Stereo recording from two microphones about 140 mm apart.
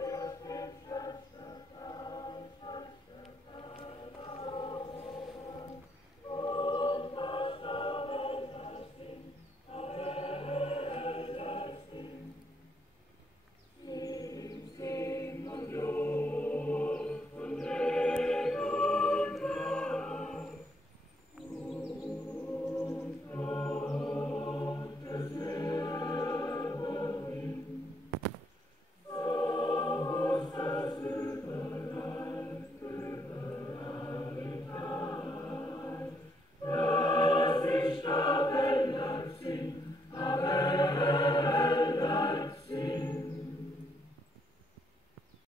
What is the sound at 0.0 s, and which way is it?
Music, 25° left (ahead or behind).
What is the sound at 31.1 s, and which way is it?
Choir, 20° left (ahead or behind).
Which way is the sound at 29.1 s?
30° left (ahead or behind).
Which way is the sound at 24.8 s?
30° left (ahead or behind).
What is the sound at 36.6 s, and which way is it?
Music, 25° left (ahead or behind).